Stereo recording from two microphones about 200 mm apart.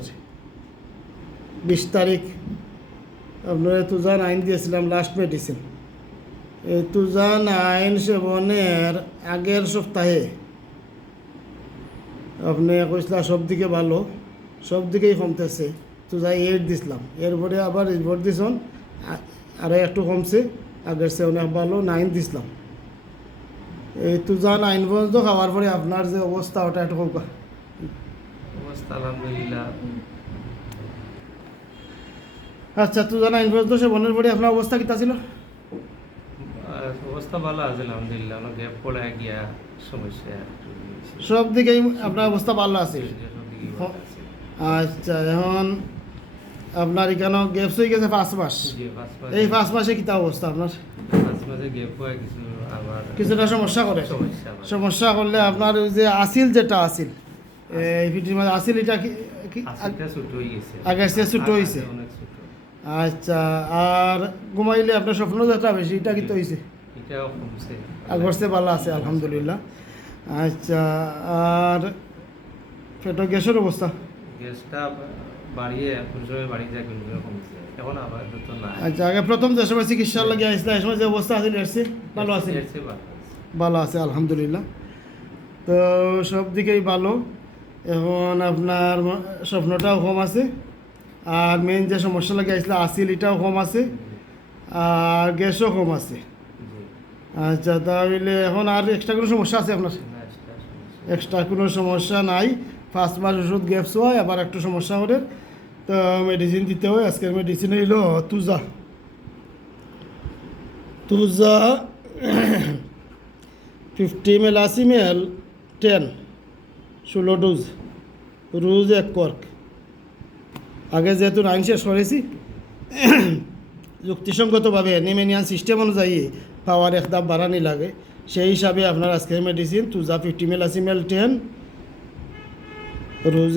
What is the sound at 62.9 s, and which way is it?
Mantra, 5° right (ahead or behind).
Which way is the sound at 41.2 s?
5° right (ahead or behind).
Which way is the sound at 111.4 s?
60° right (ahead or behind).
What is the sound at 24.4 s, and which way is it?
A man's voice, 10° right (ahead or behind).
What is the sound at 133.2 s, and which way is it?
A man's voice, 60° right (ahead or behind).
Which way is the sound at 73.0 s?
5° right (ahead or behind).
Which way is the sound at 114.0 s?
60° right (ahead or behind).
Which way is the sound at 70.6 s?
5° right (ahead or behind).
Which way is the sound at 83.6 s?
5° right (ahead or behind).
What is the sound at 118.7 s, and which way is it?
A man's voice, 60° right (ahead or behind).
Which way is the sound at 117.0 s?
65° right (ahead or behind).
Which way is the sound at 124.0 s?
60° right (ahead or behind).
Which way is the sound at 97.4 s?
5° right (ahead or behind).